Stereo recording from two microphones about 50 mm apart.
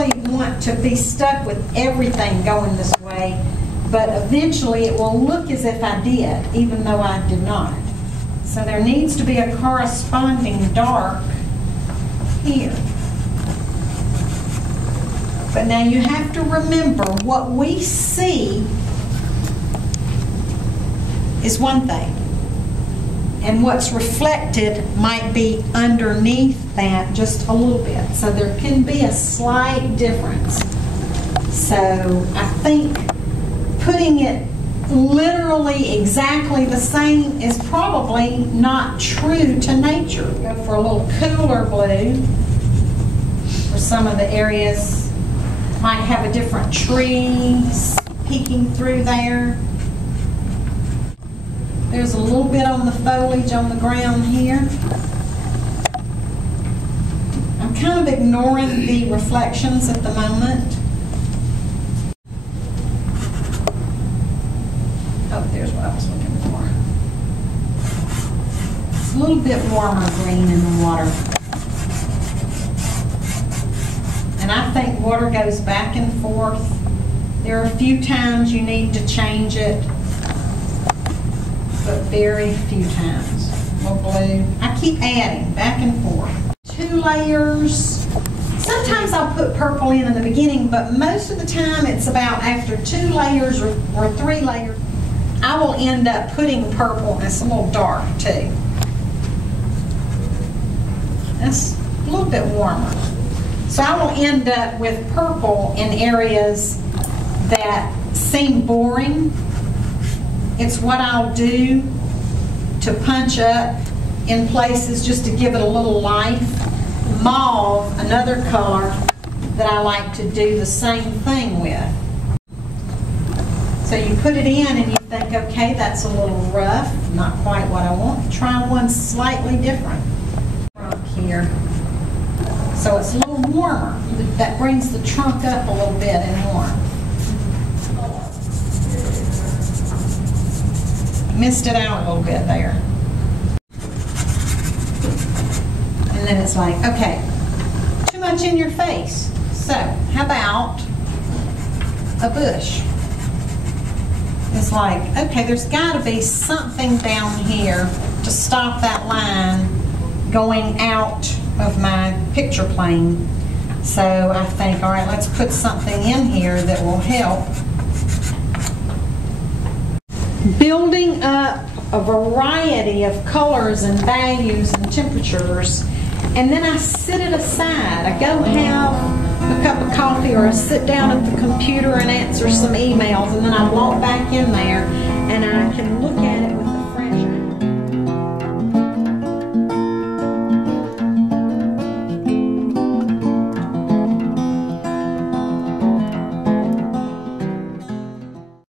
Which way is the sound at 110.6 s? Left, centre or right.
Centre.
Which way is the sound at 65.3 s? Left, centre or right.
Centre.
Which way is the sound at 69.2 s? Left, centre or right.
Centre.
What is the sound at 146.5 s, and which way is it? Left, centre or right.
A woman's voice, centre.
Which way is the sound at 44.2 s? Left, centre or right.
Centre.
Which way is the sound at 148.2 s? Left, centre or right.
Centre.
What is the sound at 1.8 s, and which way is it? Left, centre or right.
A woman's voice, centre.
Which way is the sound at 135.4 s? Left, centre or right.
Centre.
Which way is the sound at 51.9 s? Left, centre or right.
Centre.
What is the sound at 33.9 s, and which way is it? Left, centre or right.
A woman's voice, centre.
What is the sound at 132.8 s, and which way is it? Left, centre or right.
A woman's voice, centre.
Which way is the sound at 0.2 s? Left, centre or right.
Centre.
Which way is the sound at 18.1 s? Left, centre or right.
Centre.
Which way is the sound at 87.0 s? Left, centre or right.
Centre.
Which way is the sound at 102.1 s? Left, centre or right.
Centre.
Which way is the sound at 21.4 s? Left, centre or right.
Centre.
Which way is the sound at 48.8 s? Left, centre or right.
Centre.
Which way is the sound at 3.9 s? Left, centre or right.
Centre.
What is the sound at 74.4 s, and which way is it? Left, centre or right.
A woman's voice, centre.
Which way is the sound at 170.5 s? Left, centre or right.
Left.